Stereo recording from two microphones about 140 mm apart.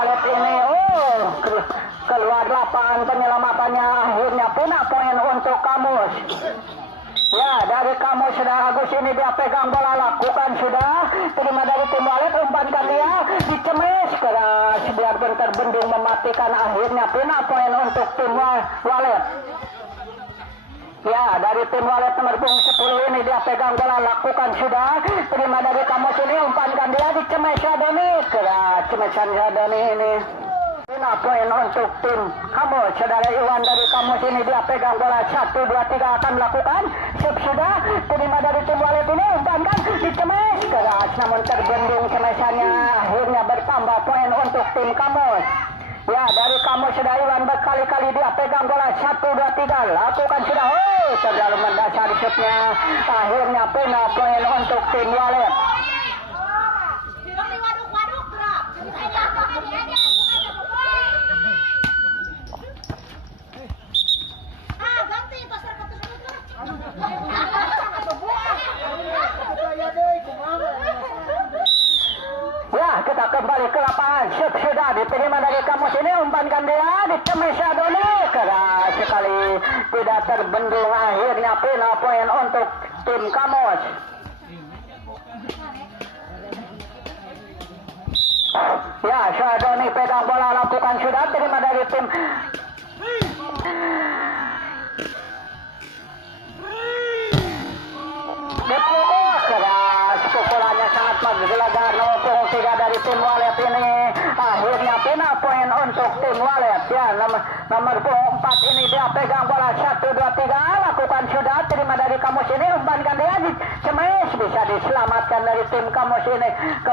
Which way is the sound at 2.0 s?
35° right (ahead or behind).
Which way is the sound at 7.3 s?
50° right (ahead or behind).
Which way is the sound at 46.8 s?
45° right (ahead or behind).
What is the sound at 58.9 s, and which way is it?
Children playing, 50° right (ahead or behind).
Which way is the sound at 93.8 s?
40° right (ahead or behind).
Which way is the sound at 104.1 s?
35° right (ahead or behind).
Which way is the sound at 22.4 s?
50° right (ahead or behind).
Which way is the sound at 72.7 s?
35° right (ahead or behind).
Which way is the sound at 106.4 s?
40° right (ahead or behind).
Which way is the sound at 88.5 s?
40° right (ahead or behind).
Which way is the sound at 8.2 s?
40° right (ahead or behind).